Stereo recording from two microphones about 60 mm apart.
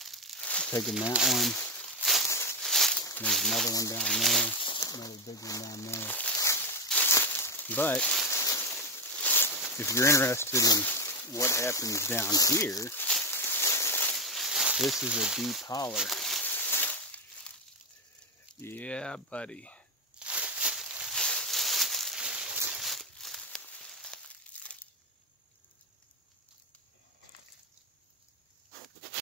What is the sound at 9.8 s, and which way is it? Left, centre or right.
Speech, left.